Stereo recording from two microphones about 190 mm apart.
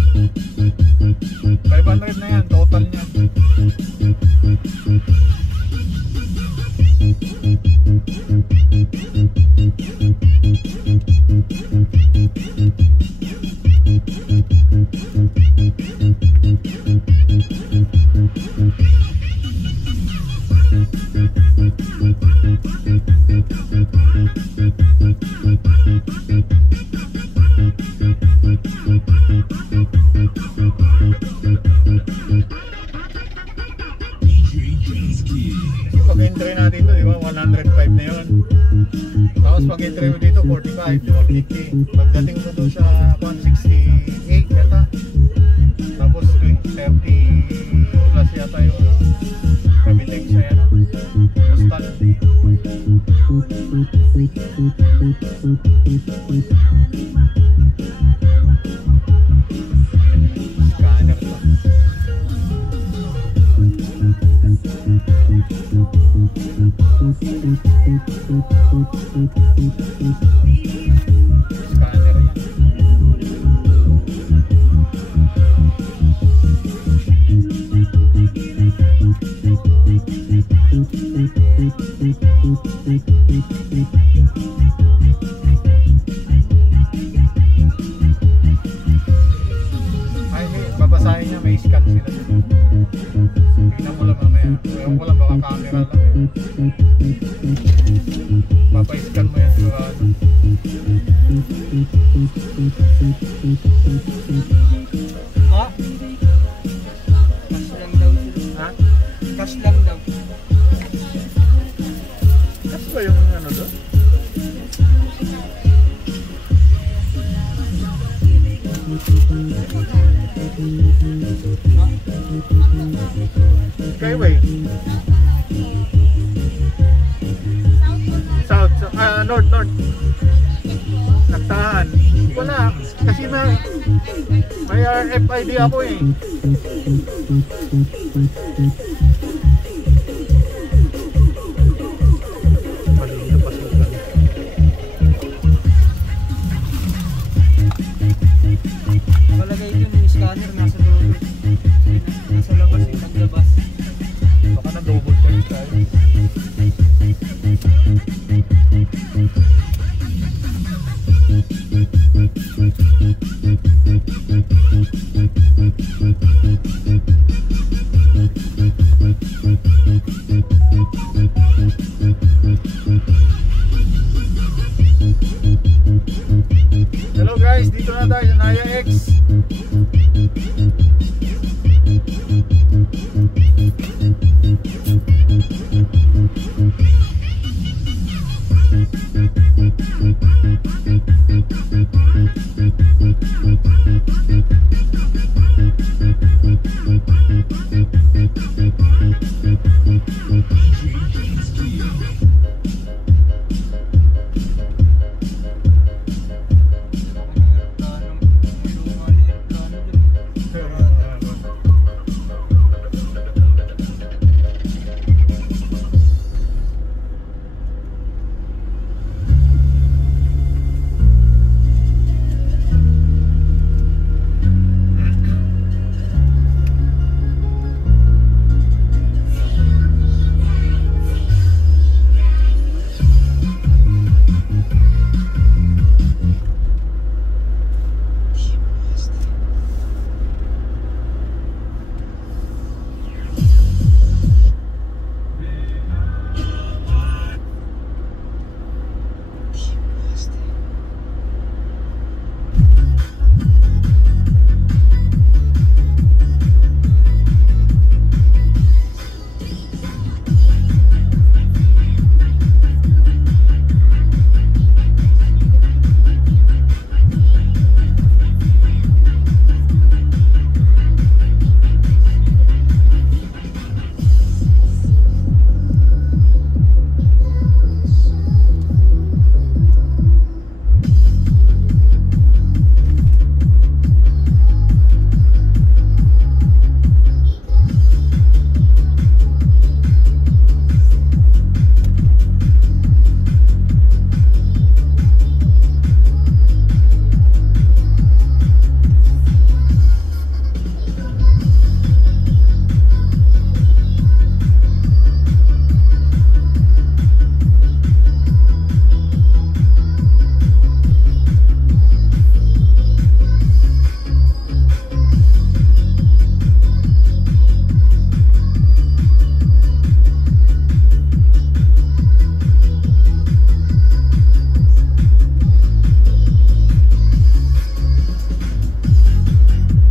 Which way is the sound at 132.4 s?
15° right (ahead or behind).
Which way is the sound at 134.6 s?
10° right (ahead or behind).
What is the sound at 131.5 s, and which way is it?
Music, 10° right (ahead or behind).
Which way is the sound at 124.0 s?
15° right (ahead or behind).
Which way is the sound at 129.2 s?
10° right (ahead or behind).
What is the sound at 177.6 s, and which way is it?
Music, 20° right (ahead or behind).